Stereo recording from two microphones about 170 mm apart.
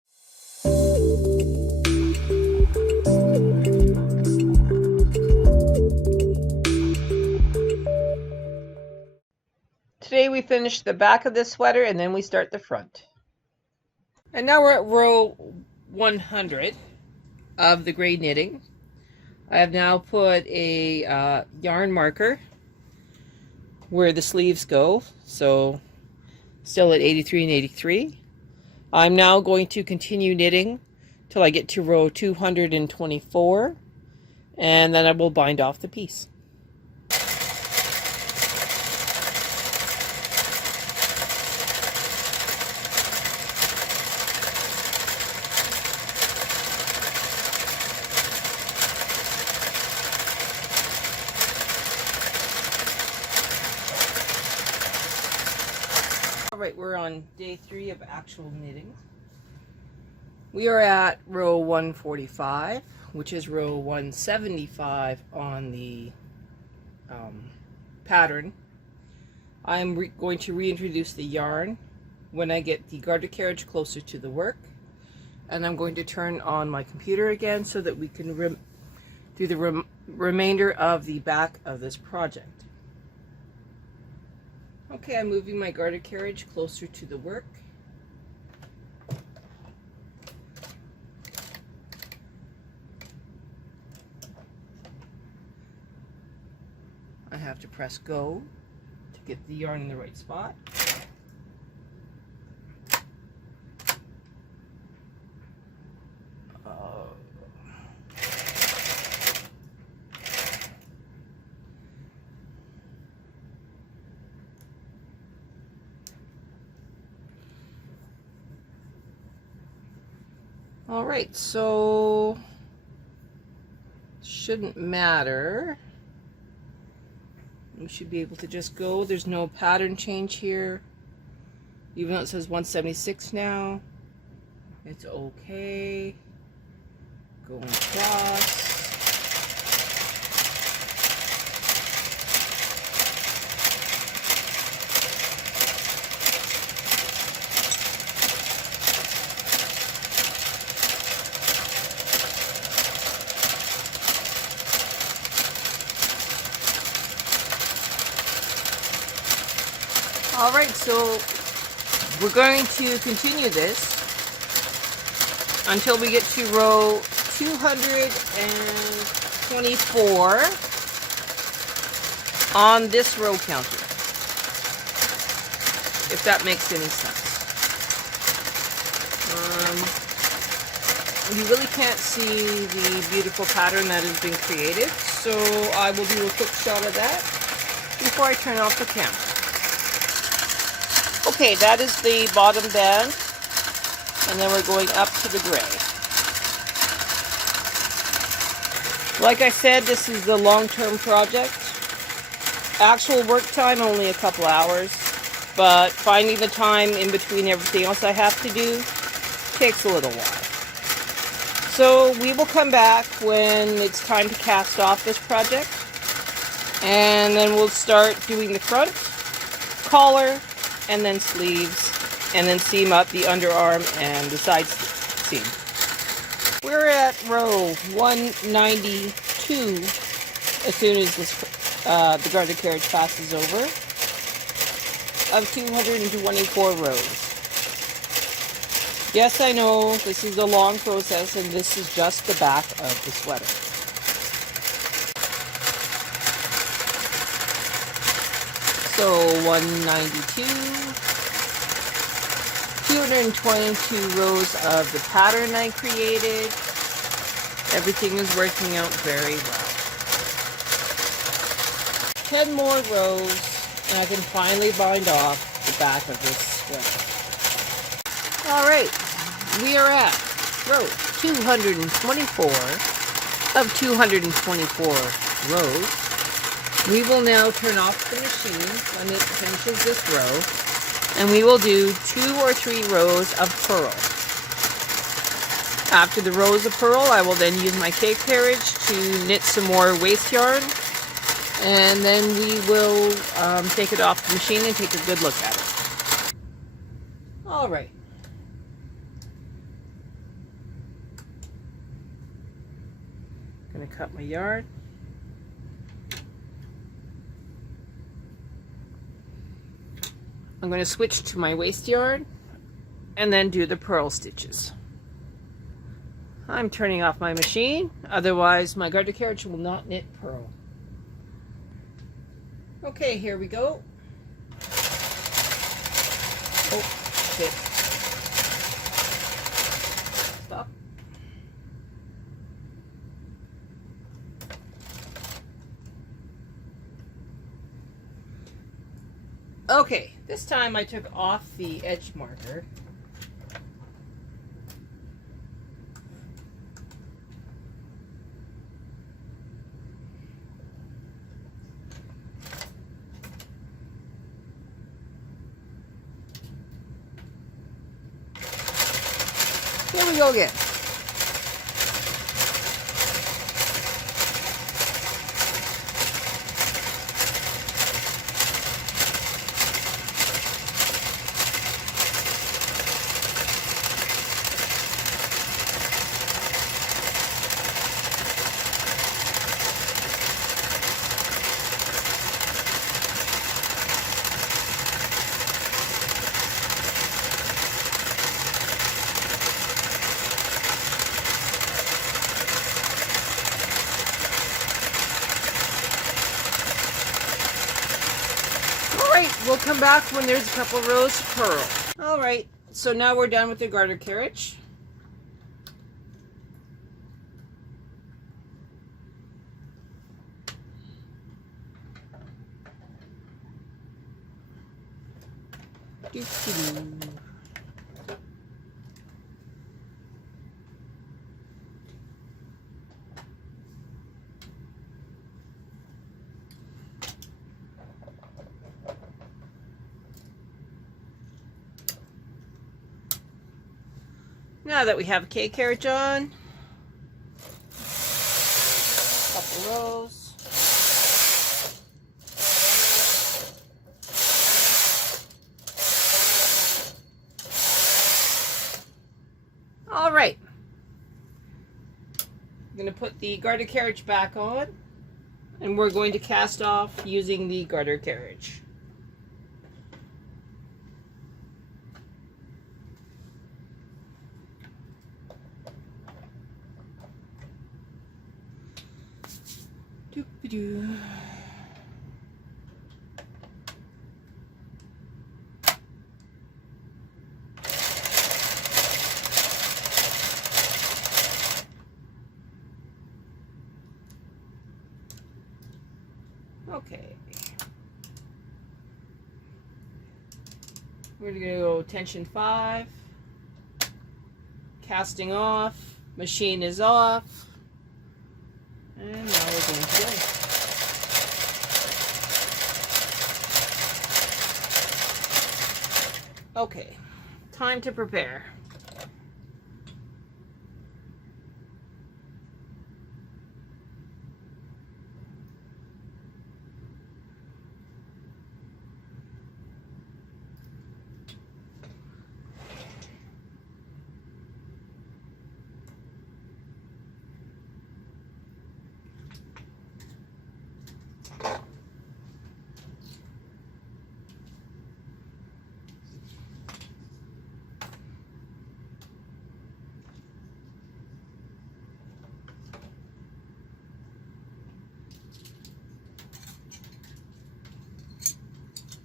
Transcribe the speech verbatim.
Today we finish the back of the sweater and then we start the front. And now we're at row one hundred of the gray knitting. I have now put a uh, yarn marker where the sleeves go, so still at eighty-three and eighty-three. I'm now going to continue knitting till I get to row two hundred twenty-four, and then I will bind off the piece. Right, we're on day three of actual knitting. We are at row one forty-five, which is row one seventy-five on the um, pattern. I'm re going to reintroduce the yarn when I get the garter carriage closer to the work, and I'm going to turn on my computer again so that we can rem do the rem remainder of the back of this project. Okay, I'm moving my garter carriage closer to the work. I have to press go to get the yarn in the right spot. All right, so shouldn't matter. We should be able to just go. There's no pattern change here. Even though it says one seventy-six now, it's okay. Going across. All right, so we're going to continue this until we get to row two hundred twenty-four on this row counter, if that makes any sense. Um, you really can't see the beautiful pattern that has been created, so I will do a quick shot of that before I turn off the camera. Okay, that is the bottom band, and then we're going up to the gray. Like I said, this is the long-term project. Actual work time, only a couple hours, but finding the time in between everything else I have to do takes a little while. So we will come back when it's time to cast off this project, and then we'll start doing the front, collar, and then sleeves, and then seam up the underarm and the side seam. We're at row one ninety-two as soon as this, uh, the garter carriage passes over, of two hundred twenty-four rows. Yes, I know this is a long process, and this is just the back of the sweater. So one ninety-two, two hundred twenty-two rows of the pattern I created. Everything is working out very well. ten more rows, and I can finally bind off the back of this sweater. Alright, we are at row two hundred twenty-four of two hundred twenty-four rows. We will now turn off the machine when it finishes this row, and we will do two or three rows of purl. After the rows of purl, I will then use my K carriage to knit some more waste yarn and then we will um, take it off the machine and take a good look at it. All right. I'm going to cut my yard. I'm going to switch to my waist yard and then do the purl stitches. I'm turning off my machine, otherwise my garter carriage will not knit purl. Okay, here we go. Oh, shit. Stop. Okay, this time I took off the edge marker. Here we go again. We'll come back when there's a couple rows of purl. All right, so now we're done with the garter carriage. Doo-doo-doo. Now that we have a K carriage on, couple rows, all right. I'm going to put the garter carriage back on, and we're going to cast off using the garter carriage. Do. Okay. We're going to go tension five, casting off, machine is off, and now we're going to go. Okay, time to prepare.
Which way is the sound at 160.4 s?
20° right (ahead or behind).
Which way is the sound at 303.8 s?
20° left (ahead or behind).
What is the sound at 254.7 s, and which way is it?
Speech, 20° right (ahead or behind).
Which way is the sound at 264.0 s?
30° left (ahead or behind).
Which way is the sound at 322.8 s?
50° left (ahead or behind).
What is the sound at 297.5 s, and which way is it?
Speech, 40° left (ahead or behind).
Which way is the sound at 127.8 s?
50° right (ahead or behind).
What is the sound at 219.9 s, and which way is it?
Speech, 10° right (ahead or behind).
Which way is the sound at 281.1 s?
Centre (ahead or behind).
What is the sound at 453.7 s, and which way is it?
Speech, 45° right (ahead or behind).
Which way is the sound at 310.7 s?
5° right (ahead or behind).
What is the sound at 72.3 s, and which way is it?
Speech, 40° right (ahead or behind).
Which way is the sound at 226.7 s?
Centre (ahead or behind).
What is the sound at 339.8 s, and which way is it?
A woman's voice, 50° left (ahead or behind).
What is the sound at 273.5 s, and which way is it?
Speech, centre (ahead or behind).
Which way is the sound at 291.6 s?
25° left (ahead or behind).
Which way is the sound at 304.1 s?
Centre (ahead or behind).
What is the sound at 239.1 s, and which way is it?
Speech, 35° right (ahead or behind).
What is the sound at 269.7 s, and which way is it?
Speech, 30° right (ahead or behind).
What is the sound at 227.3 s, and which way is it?
Speech, 20° right (ahead or behind).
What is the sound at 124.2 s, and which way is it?
Speech, 25° right (ahead or behind).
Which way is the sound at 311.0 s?
15° left (ahead or behind).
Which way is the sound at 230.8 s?
30° right (ahead or behind).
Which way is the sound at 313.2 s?
10° left (ahead or behind).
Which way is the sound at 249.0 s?
25° right (ahead or behind).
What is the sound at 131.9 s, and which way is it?
Speech, 45° right (ahead or behind).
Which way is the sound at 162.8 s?
20° right (ahead or behind).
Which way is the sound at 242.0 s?
20° right (ahead or behind).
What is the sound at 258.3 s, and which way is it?
Speech, centre (ahead or behind).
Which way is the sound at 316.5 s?
10° right (ahead or behind).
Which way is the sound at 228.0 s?
35° right (ahead or behind).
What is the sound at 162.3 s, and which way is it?
Speech, 5° right (ahead or behind).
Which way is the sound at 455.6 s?
35° right (ahead or behind).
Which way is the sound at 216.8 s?
Centre (ahead or behind).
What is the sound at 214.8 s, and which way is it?
Speech, 10° right (ahead or behind).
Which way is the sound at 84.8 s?
60° right (ahead or behind).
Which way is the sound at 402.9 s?
30° right (ahead or behind).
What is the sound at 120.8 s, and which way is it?
Speech, 25° right (ahead or behind).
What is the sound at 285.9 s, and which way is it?
Speech, 5° right (ahead or behind).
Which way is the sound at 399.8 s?
15° left (ahead or behind).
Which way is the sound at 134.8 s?
60° right (ahead or behind).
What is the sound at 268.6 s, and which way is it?
Speech, 20° right (ahead or behind).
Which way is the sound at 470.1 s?
40° right (ahead or behind).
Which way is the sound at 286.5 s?
Centre (ahead or behind).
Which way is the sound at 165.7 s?
5° right (ahead or behind).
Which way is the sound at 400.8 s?
Centre (ahead or behind).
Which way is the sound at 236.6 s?
40° right (ahead or behind).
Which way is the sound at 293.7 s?
5° left (ahead or behind).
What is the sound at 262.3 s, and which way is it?
Speech, 30° left (ahead or behind).